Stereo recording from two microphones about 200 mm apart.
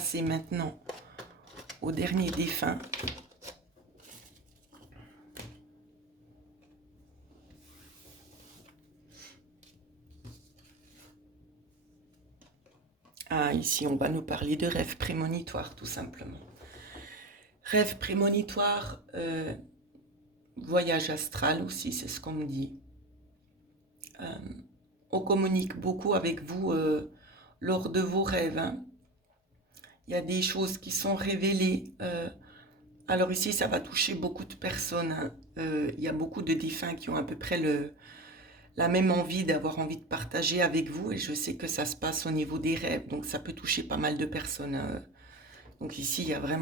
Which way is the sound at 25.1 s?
50° right (ahead or behind).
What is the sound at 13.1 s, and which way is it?
Speech, 50° right (ahead or behind).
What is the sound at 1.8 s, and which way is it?
Speech, 50° right (ahead or behind).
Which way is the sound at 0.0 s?
50° right (ahead or behind).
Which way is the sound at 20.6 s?
50° right (ahead or behind).